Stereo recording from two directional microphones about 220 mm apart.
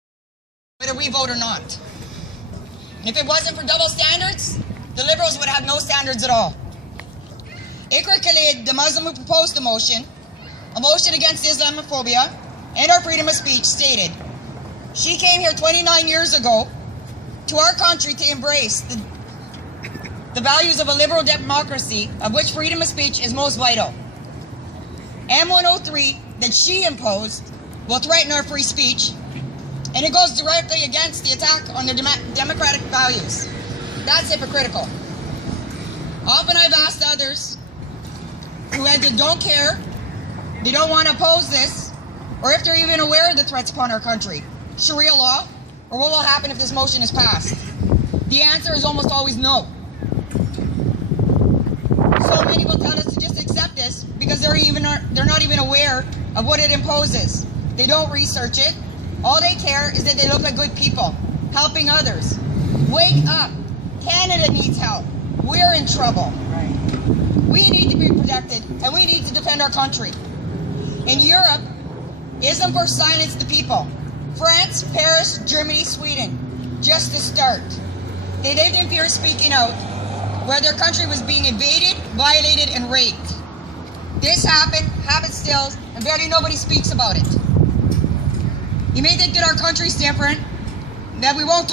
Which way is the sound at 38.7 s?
10° left (ahead or behind).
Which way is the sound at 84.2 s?
Centre (ahead or behind).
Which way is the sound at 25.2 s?
10° left (ahead or behind).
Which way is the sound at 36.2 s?
15° left (ahead or behind).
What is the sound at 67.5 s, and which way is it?
Speech, 10° left (ahead or behind).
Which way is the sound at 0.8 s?
20° left (ahead or behind).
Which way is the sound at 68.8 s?
10° left (ahead or behind).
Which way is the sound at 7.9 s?
15° left (ahead or behind).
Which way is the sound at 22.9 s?
5° left (ahead or behind).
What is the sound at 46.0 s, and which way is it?
Speech, 10° left (ahead or behind).